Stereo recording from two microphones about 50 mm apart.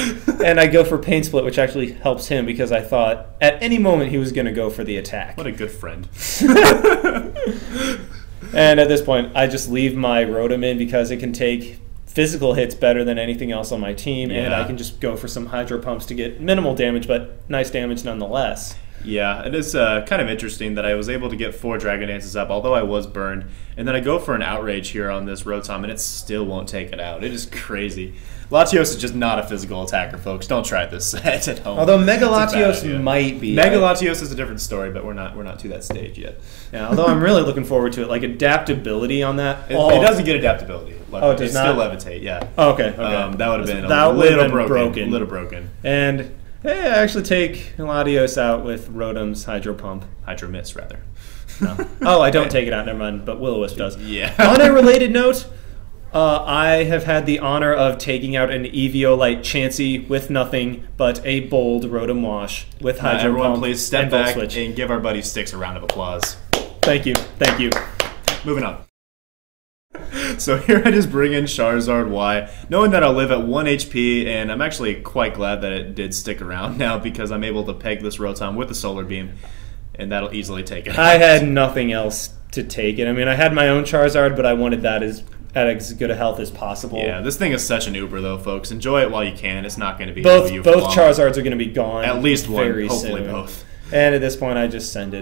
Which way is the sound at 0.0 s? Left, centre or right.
Centre.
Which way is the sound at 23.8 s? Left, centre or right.
Centre.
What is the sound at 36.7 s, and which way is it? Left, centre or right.
Speech, centre.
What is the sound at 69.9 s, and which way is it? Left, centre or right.
A man's voice, centre.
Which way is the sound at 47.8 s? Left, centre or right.
Centre.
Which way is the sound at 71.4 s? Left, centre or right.
Centre.